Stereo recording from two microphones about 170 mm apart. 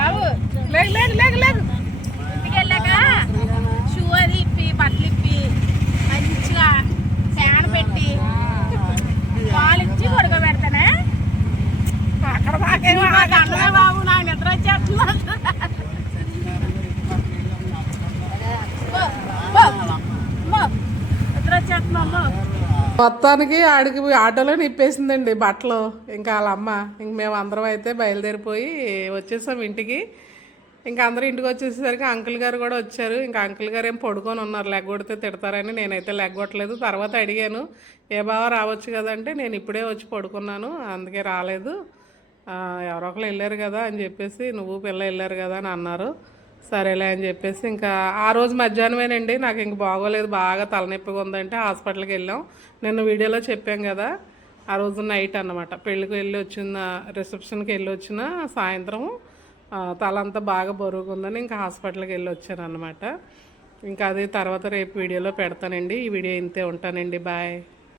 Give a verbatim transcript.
లేదు లేదు లేదు లేదు ఇంటికి వెళ్ళాక షూ అది ఇప్పి బట్టలు ఇప్పి మంచిగా ఫ్యాన్ పెట్టి పాలు ఇచ్చి పడుకోబెడతానే అక్కడ బాగా బాబు నాకు నిద్ర వచ్చేస్తున్నా నిద్ర వచ్చేస్తున్నాము. మొత్తానికి ఆడికి ఆటోలో నిప్పేసిందండి బట్టలు. ఇంకా వాళ్ళ అమ్మ ఇంక మేము అందరం అయితే బయలుదేరిపోయి వచ్చేసాం ఇంటికి. ఇంకా అందరూ ఇంటికి వచ్చేసేసరికి అంకుల్ గారు కూడా వచ్చారు. ఇంకా అంకుల్ గారు ఏం పడుకొని ఉన్నారు, లెగ్గొడితే తిడతారని. నేనైతే లెగ్గొట్టలేదు. తర్వాత అడిగాను, ఏ బావ రావచ్చు కదంటే నేను ఇప్పుడే వచ్చి పడుకున్నాను అందుకే రాలేదు, ఎవరో ఒకరు వెళ్ళారు కదా అని చెప్పేసి, నువ్వు పిల్ల వెళ్ళారు కదా అని అన్నారు. సరేలే అని చెప్పేసి ఇంకా ఆ రోజు మధ్యాహ్నమేనండి నాకు ఇంక బాగోలేదు, బాగా తలనొప్పిగా ఉందంటే హాస్పిటల్కి వెళ్ళాం. నిన్న వీడియోలో చెప్పాం కదా, ఆ రోజు నైట్ అన్నమాట. పెళ్ళికి వెళ్ళి వచ్చిన, రిసెప్షన్కి వెళ్ళి వచ్చిన సాయంత్రం తలంతా బాగా బరువుగా ఉందని ఇంకా హాస్పిటల్కి వెళ్ళి వచ్చాను అన్నమాట. ఇంకా అది తర్వాత రేపు వీడియోలో పెడతానండి. ఈ వీడియో ఇంతే, ఉంటానండి, బాయ్.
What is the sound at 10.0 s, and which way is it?
Vehicle, 25° left (ahead or behind).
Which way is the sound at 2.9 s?
25° left (ahead or behind).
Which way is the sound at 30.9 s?
10° right (ahead or behind).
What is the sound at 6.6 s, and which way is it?
Vehicle, 30° left (ahead or behind).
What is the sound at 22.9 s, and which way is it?
A woman's voice, 25° right (ahead or behind).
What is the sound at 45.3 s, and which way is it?
A man's voice, 10° right (ahead or behind).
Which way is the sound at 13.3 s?
25° left (ahead or behind).